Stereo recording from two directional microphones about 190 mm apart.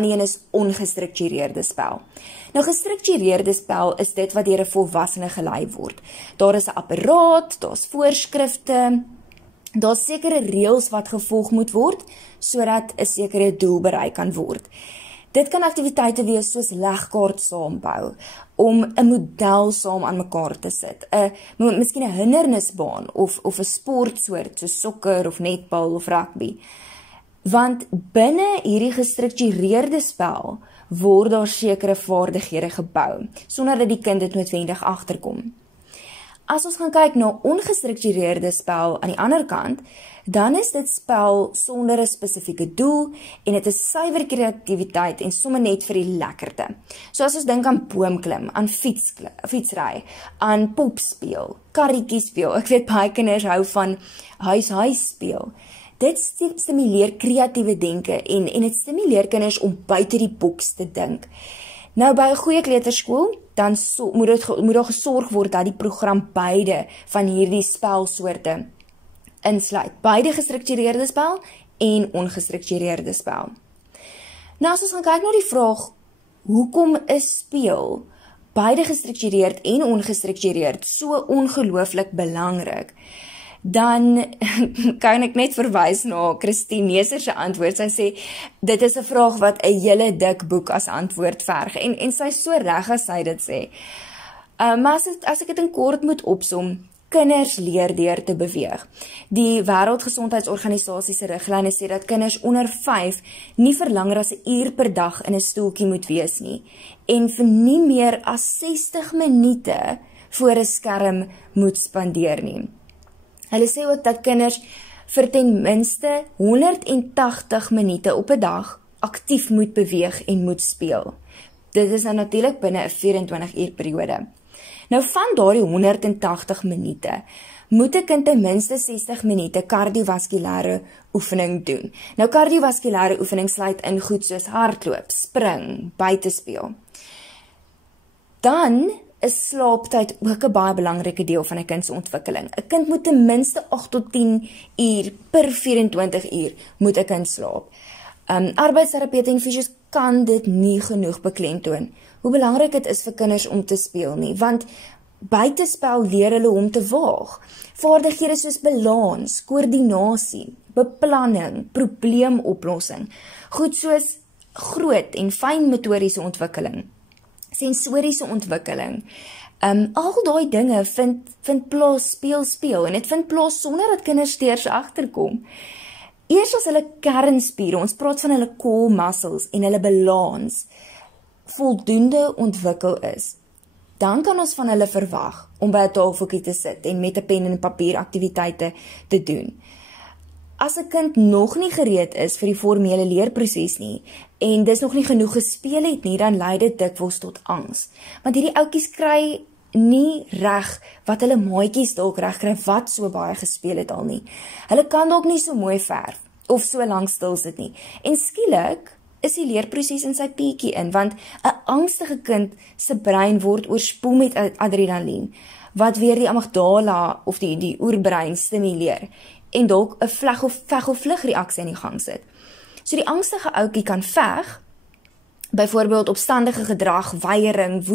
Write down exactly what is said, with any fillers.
Die een is ongestruktureerde spel. Nou, gestruktureerde spel is dit wat deur 'n volwassene gelei word. Daar is 'n apparaat, daar's voorskrifte, daar's sekere reëls wat gevolg moet word, sodat 'n sekere doel bereik kan word. Dit kan aktiwiteite wees soos legkaart saambou, om 'n model saam aan mekaar te sit, 'n miskien 'n hindernisbaan of of 'n sportsoort soos sokker of netbal of rugby. Want binne hierdie gestruktureerde spel word daar sekere vaardighede gebou, sonder dat die kind dit noodwendig agterkom. As ons gaan kyk na ongestruktureerde spel aan die ander kant, dan is dit spel sonder 'n spesifieke doel en dit is suiwer kreatiwiteit en sommer net vir die lekkerte. So as ons dink aan boomklim, aan fietsry, aan popspeel, karretjies speel, ek weet baie kinders hou van huis-huis speel. Dit stimuleer kreatiewe denke en en dit stimuleer kinders om buite die boks te dink. Nou by 'n goeie kleuterskool, dan so, moet dit moet daar gesorg word dat die program beide van hierdie spelsoorte insluit. Beide gestruktureerde spel en ongestruktureerde spel. Nou as ons gaan kyk na die vraag, hoekom is speel, beide gestruktureerd en ongestruktureerd, so ongelooflik belangrik? Dan kan ek net verwys na Christine Neser se antwoord. Sy sê, dit is 'n vraag wat 'n hele dik boek as antwoord verg. En, en sy is so reg as sy dit sê. Uh, maar as, het, as ek dit in kort moet opsom, kinders leer deur te beweeg. Die Wêreldgesondheidsorganisasie se riglyne sê dat kinders onder vyf nie vir langer as 'n uur per dag in 'n stoeltjie moet wees nie. En vir nie meer as sestig minute voor 'n skerm moet spandeer nie. Hulle sê ook dat kinders vir ten minste honderd en tagtig minute op 'n dag aktief moet beweeg en moet speel. Dit is nou natuurlik binne 'n vyf en twintig uur periode. Nou van daardie honderd en tagtig minute moet 'n kind ten minste sestig minute kardiovaskulêre oefening doen. Nou kardiovaskulêre oefening sluit in goed soos hardloop, spring, buitespeel. Dan is slaaptyd ook 'n baie belangrike deel van 'n kind se ontwikkeling. 'n Kind moet ten minste agt tot tien uur per vyf en twintig uur moet 'n kind slaap. Um, Arbeidsterapeute en fisios kan dit nie genoeg beklemtoon hoe belangrik dit is vir kinders om te speel nie, want buitespel leer hulle om te waag. Vaardighede soos balans, koördinasie, beplanning, probleemoplossing, goed soos groot en fyn motoriese ontwikkeling, sensoriese ontwikkeling, um, al daai dinge vind, vind plaas speel speel, en dit vind plaas sonder dat kinders steeds agterkom. Eers as hulle kernspiere, ons praat van hulle core muscles en hulle balans, voldoende ontwikkel is, dan kan ons van hulle verwag om by 'n tafeltjie te sit en met 'n pen en papier aktiwiteite te doen. As 'n kind nog nie gereed is vir die formele leerproses nie, en dis nog nie genoeg gespeel het nie, dan lei dit dikwels tot angs. Want hierdie ouetjies kry nie reg wat hulle maatjies dalk reg kry wat so baie gespeel het al nie. Hulle kan dalk nie so mooi verf of so lank stil sit nie. En skielik is die leerproses in sy pietjie in, want 'n angstige kind se brein word oorspoel met adrenalien, wat weer die amygdala of die, die oerbrein stimuleer, en dalk 'n vleg of veg of vlug reaksie in die gang sit. So die angstige ouetjie kan veg, byvoorbeeld opstandige gedrag, weiering,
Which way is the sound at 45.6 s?
5° right (ahead or behind).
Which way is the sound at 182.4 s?
15° right (ahead or behind).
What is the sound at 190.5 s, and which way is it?
A woman's voice, 15° right (ahead or behind).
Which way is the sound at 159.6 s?
15° right (ahead or behind).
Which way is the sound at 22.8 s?
15° right (ahead or behind).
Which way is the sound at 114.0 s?
10° right (ahead or behind).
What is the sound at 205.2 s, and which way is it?
A woman's voice, 15° right (ahead or behind).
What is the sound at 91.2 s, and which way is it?
A woman's voice, 10° right (ahead or behind).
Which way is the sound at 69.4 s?
5° right (ahead or behind).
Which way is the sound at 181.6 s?
20° right (ahead or behind).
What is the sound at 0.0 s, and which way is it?
A woman's voice, 10° right (ahead or behind).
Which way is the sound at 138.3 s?
Centre (ahead or behind).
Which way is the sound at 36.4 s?
10° right (ahead or behind).